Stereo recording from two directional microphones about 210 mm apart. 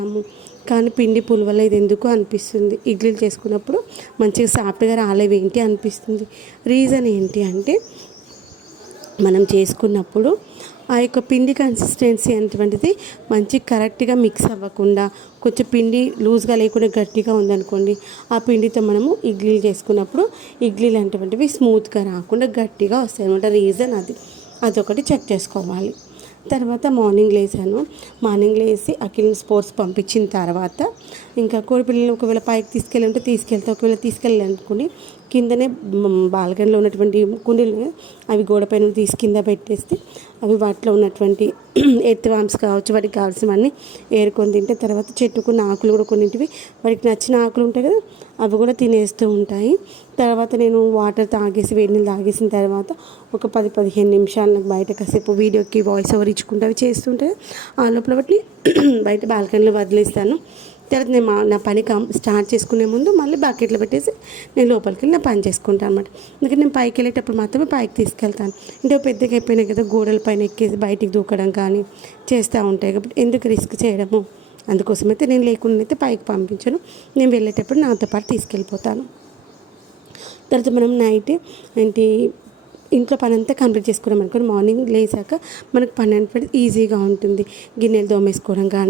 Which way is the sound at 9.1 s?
35° right (ahead or behind).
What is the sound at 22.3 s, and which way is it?
A woman's voice, 35° right (ahead or behind).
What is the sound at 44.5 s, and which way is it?
Speech, 35° right (ahead or behind).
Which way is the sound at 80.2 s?
35° right (ahead or behind).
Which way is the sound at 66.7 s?
45° right (ahead or behind).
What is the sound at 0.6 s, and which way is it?
A woman's voice, 40° right (ahead or behind).